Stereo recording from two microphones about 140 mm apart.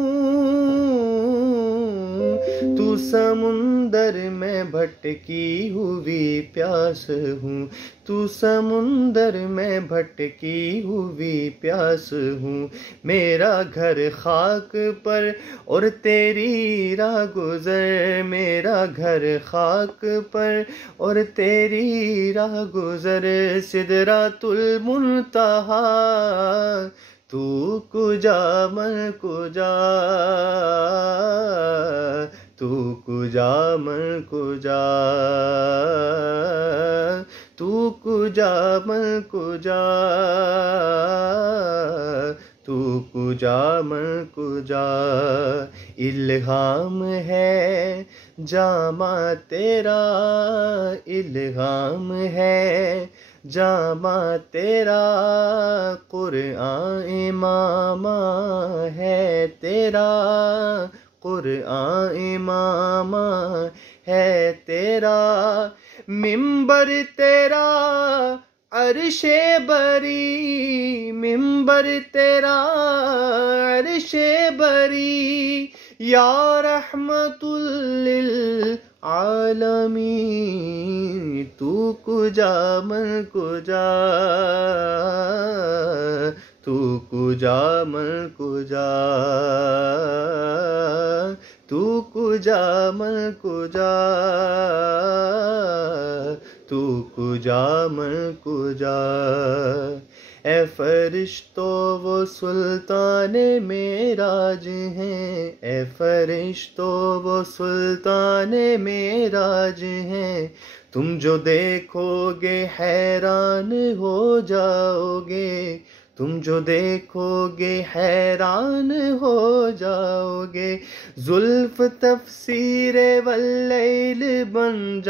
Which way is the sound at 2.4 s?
25° left (ahead or behind).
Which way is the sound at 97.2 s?
25° left (ahead or behind).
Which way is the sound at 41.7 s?
20° left (ahead or behind).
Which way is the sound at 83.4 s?
25° left (ahead or behind).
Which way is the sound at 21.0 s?
20° left (ahead or behind).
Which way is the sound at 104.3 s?
25° left (ahead or behind).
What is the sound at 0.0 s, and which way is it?
Humming, 30° left (ahead or behind).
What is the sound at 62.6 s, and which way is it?
Mantra, 20° left (ahead or behind).